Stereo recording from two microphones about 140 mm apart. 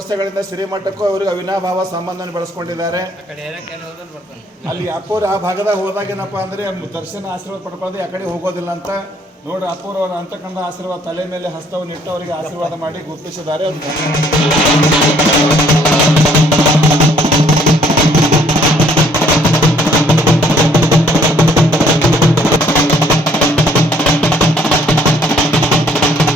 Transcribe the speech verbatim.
ವ್ಯವಸ್ಥೆಗಳಿಂದ ಶ್ರೀಮಠಕ್ಕೂ ಅವರಿಗೆ ಅವಿನಾಭಾವ ಸಂಬಂಧವನ್ನು ಬೆಳೆಸ್ಕೊಂಡಿದ್ದಾರೆ. ಅಲ್ಲಿ ಅಪ್ಪೋರು ಆ ಭಾಗದಾಗ ಹೋದಾಗ ಏನಪ್ಪ ಅಂದರೆ ದರ್ಶನ ಆಶೀರ್ವಾದ ಪಡ್ಕೊಳ್ಳೋದು ಆ ಕಡೆ ಹೋಗೋದಿಲ್ಲ ಅಂತ ನೋಡಿ ಅಪ್ಪೋರು ಅವರ ಅಂತಕಂಡ ಆಶೀರ್ವಾದ ತಲೆ ಮೇಲೆ ಹಸ್ತವನ್ನು ಇಟ್ಟು ಅವರಿಗೆ ಆಶೀರ್ವಾದ ಮಾಡಿ ಗುರುತಿಸಿದ್ದಾರೆ.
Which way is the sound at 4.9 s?
20° right (ahead or behind).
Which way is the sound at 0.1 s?
30° right (ahead or behind).